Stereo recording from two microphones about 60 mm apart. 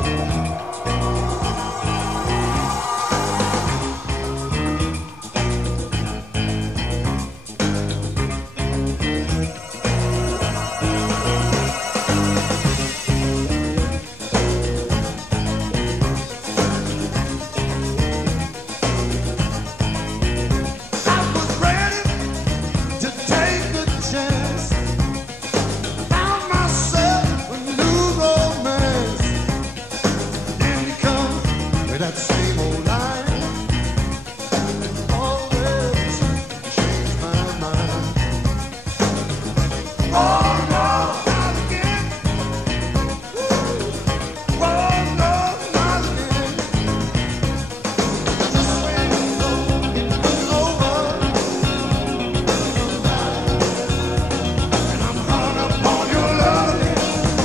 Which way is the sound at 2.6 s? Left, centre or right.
Right.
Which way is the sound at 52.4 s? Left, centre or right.
Right.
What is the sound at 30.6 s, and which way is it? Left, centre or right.
Music, right.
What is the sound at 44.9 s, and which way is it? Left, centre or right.
Music, right.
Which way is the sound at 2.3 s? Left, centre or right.
Right.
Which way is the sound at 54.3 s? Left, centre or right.
Right.